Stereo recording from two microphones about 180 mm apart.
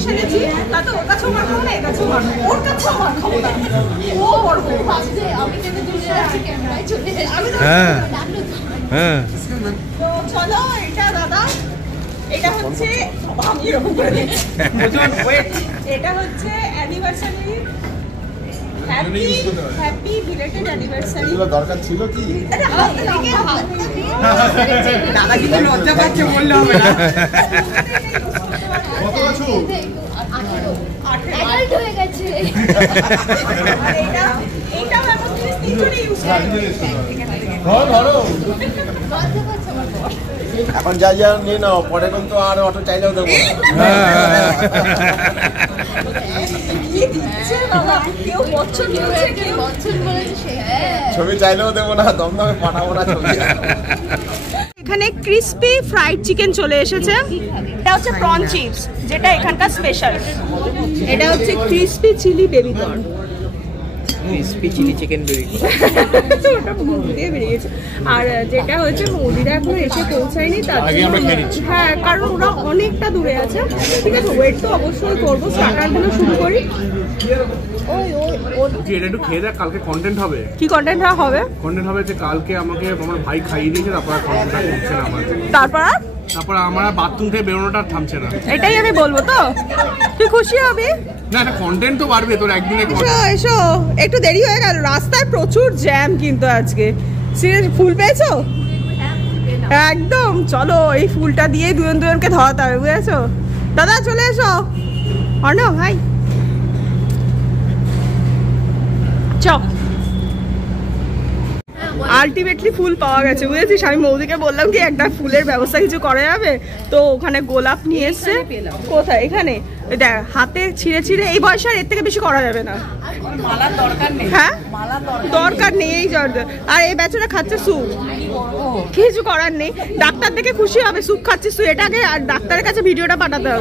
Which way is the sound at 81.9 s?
10° right (ahead or behind).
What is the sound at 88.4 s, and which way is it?
A woman's voice, centre (ahead or behind).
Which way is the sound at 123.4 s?
55° left (ahead or behind).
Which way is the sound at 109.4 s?
Centre (ahead or behind).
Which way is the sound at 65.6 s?
10° left (ahead or behind).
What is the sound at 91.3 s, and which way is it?
A man's voice, 15° right (ahead or behind).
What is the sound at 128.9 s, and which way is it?
Speech, 5° left (ahead or behind).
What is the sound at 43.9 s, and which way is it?
Goose, 5° left (ahead or behind).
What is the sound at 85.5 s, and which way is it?
A woman's voice, 5° left (ahead or behind).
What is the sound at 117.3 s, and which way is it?
A woman's voice, 10° left (ahead or behind).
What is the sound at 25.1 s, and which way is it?
Speech, 80° left.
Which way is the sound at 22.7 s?
20° left (ahead or behind).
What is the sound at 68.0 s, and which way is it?
A woman's voice, 10° left (ahead or behind).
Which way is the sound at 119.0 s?
10° right (ahead or behind).